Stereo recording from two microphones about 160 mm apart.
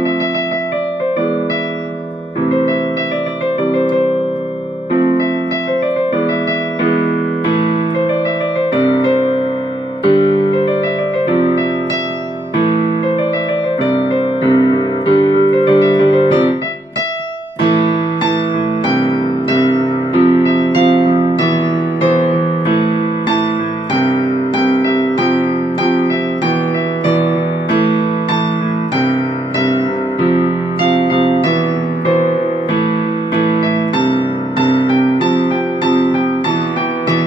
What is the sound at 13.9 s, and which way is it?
Music, 30° left (ahead or behind).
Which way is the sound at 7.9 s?
30° left (ahead or behind).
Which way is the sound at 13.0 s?
30° left (ahead or behind).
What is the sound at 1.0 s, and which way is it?
Music, 35° left (ahead or behind).